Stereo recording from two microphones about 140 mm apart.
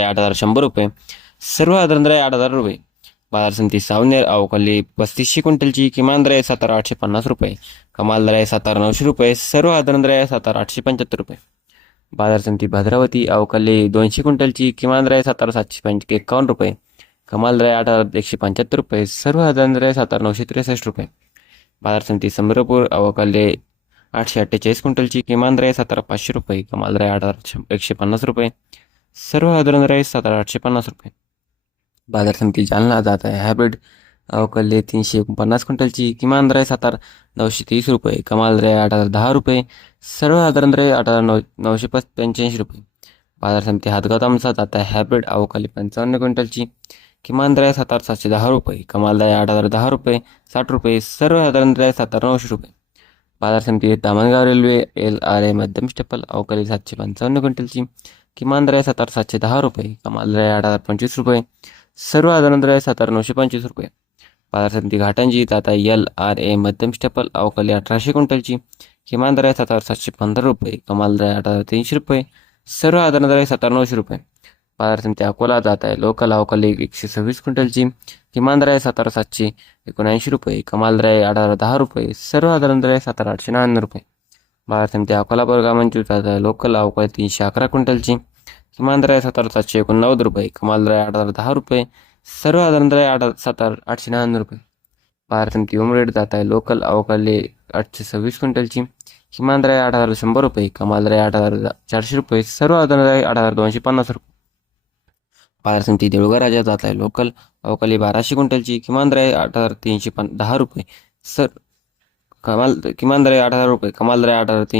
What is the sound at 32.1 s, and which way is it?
Speech, 25° left (ahead or behind).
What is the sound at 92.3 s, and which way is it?
Speech, 50° left (ahead or behind).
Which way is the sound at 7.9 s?
60° left (ahead or behind).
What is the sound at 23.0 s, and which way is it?
Speech, 50° left (ahead or behind).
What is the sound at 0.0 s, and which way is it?
Speech, 55° left (ahead or behind).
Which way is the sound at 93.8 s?
30° left (ahead or behind).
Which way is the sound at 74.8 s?
30° left (ahead or behind).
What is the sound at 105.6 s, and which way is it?
Speech, 60° left (ahead or behind).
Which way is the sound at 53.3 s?
35° left (ahead or behind).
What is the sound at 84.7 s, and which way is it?
Speech, 35° left (ahead or behind).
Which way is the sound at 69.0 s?
55° left (ahead or behind).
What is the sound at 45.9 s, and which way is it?
Speech, 25° left (ahead or behind).